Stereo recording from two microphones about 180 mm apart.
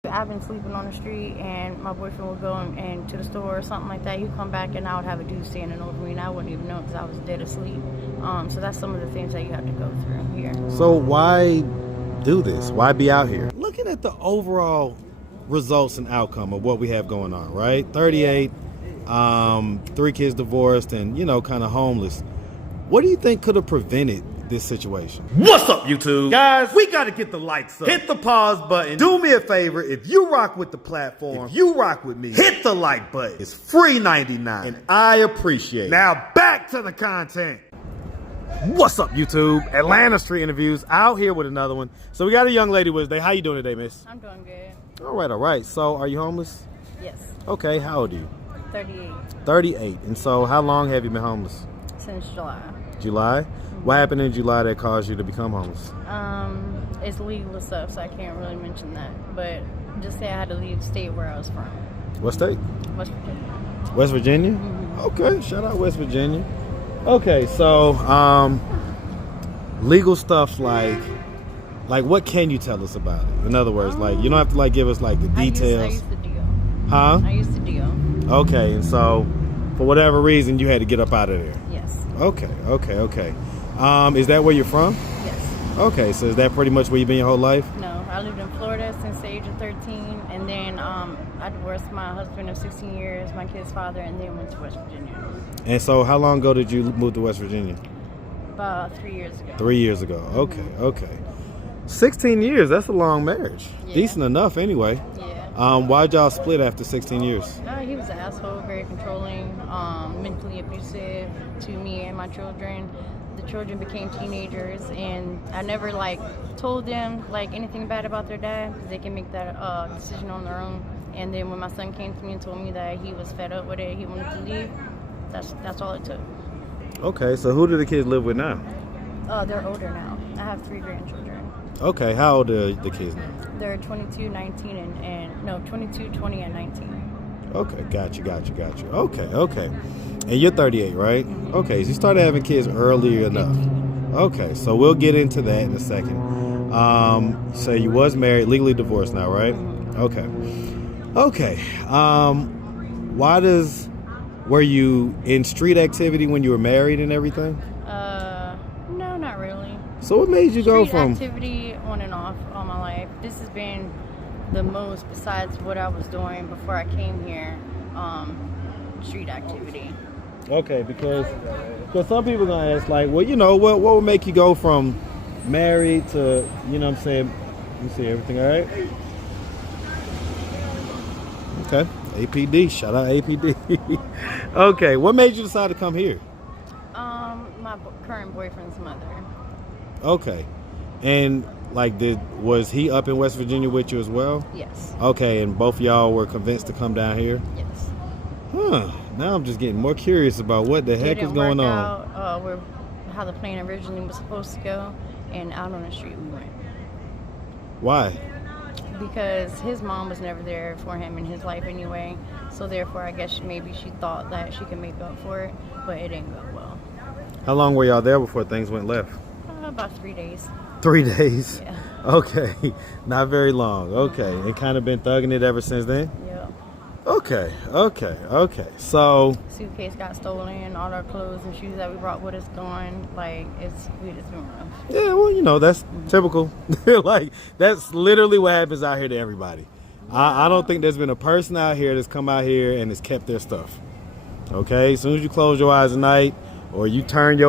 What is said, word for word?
I've been sleeping on the street, and my boyfriend would go and to the store or something like that. He'd come back, and I would have a dude standing over me, and I wouldn't even know because I was dead asleep. Um, so that's some of the things that you have to go through here. So why do this? Why be out here? Looking at the overall results and outcome of what we have going on, right? thirty-eight, um, three kids divorced, and, you know, kind of homeless. What do you think could have prevented this situation? What's up, YouTube? Guys, we got to get the lights up. Hit the pause button. Do me a favor. If you rock with the platform, if you rock with me, hit the like button. It's free ninety-nine, and I appreciate it. Now back to the content. What's up, YouTube? Atlanta Street Interviews out here with another one. So we got a young lady with us today. How you doing today, miss? I'm doing good. All right, all right. So are you homeless? Yes. Okay, how old are you? thirty-eight. thirty-eight. And so how long have you been homeless? Since July. July? Mm-hmm. What happened in July that caused you to become homeless? Um, it's legal stuff, so I can't really mention that. But just say I had to leave the state where I was from. What state? West Virginia. West Virginia? Mm-hmm. Okay, shout out West Virginia. Okay, so um, legal stuff like, like what can you tell us about it? In other words, um, like you don't have to like give us like the details. I used, I used to deal. Huh? I used to deal. Okay, and so for whatever reason you had to get up out of there. Yes. Okay, okay, okay. Um, is that where you're from? Yes. Okay, so is that pretty much where you've been your whole life? No, I lived in Florida since the age of thirteen, and then um, I divorced my husband of sixteen years, my kid's father, and then went to West Virginia. And so how long ago did you move to West Virginia? About three years ago. Three years ago. Okay, mm-hmm. okay. sixteen years, that's a long marriage. Yeah. Decent enough anyway. Yeah. Um, why'd y'all split after sixteen years? Uh, he was an asshole, very controlling, um, mentally abusive to me and my children. The children became teenagers, and I never like told them like anything bad about their dad. They can make that uh, decision on their own. And then when my son came to me and told me that he was fed up with it, he wanted to leave, that's that's all it took. Okay, so who do the kids live with now? Uh, they're older now. I have three grandchildren. Okay, how old are the kids now? They're twenty-two, nineteen, and, and no, twenty-two, twenty, and nineteen. Okay, gotcha, gotcha, gotcha. Okay, okay. And you're thirty-eight, right? Mm-hmm. Okay, so you started having kids earlier enough. Okay, so we'll get into that in a second. Um, so you was married, legally divorced now, right? Mm-hmm. Okay. Okay. Um, why does, were you in street activity when you were married and everything? Uh, no, not really. So what made you street go from? Street activity on and off all my life. This has been the most besides what I was doing before I came here, um, street activity. Okay, because because some people are going to ask, like, well, you know, what what would make you go from married to, you know what I'm saying, you see everything all right? Okay, A P D, shout out A P D. Okay, what made you decide to come here? Um, my current boyfriend's mother. Okay, and like, did was he up in West Virginia with you as well? Yes. Okay, and both y'all were convinced to come down here? Yes. Huh. Now I'm just getting more curious about what the heck is going on. Out, uh, where, how the plan originally was supposed to go, and out on the street we went. Why? Because his mom was never there for him in his life anyway, so therefore I guess maybe she thought that she could make up for it, but it didn't go well. How long were y'all there before things went left? Uh, about three days. Three days? Yeah. Okay. Not very long. Okay. And kind of been thugging it ever since then? Yeah. Okay. Okay. Okay. So. Suitcase got stolen. All our clothes and shoes that we brought with us gone. Like, it's, it's been rough. Yeah, well, you know, that's mm-hmm. typical. Like, that's literally what happens out here to everybody. Yeah. I, I don't think there's been a person out here that's come out here and has kept their stuff. Okay? As soon as you close your eyes at night or you turn your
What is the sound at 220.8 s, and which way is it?
A man's voice, 25° left (ahead or behind).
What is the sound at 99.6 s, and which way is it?
Speech, 50° left (ahead or behind).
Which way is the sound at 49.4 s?
30° left (ahead or behind).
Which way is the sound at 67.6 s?
40° left (ahead or behind).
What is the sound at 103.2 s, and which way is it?
Speech, 30° right (ahead or behind).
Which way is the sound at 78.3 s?
35° right (ahead or behind).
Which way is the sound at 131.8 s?
45° left (ahead or behind).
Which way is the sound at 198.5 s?
50° right (ahead or behind).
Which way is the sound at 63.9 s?
45° left (ahead or behind).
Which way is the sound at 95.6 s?
40° left (ahead or behind).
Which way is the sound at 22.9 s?
55° right (ahead or behind).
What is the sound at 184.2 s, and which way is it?
Speech, centre (ahead or behind).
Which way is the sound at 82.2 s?
55° left (ahead or behind).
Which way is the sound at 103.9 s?
40° right (ahead or behind).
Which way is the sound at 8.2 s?
10° left (ahead or behind).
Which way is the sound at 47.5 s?
30° left (ahead or behind).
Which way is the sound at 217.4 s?
35° right (ahead or behind).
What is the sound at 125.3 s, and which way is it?
Speech, 5° left (ahead or behind).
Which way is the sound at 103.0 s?
20° right (ahead or behind).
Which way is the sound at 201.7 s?
5° left (ahead or behind).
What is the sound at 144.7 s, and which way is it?
Speech, 35° left (ahead or behind).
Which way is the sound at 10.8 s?
30° right (ahead or behind).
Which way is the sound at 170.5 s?
50° left (ahead or behind).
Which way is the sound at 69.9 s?
35° right (ahead or behind).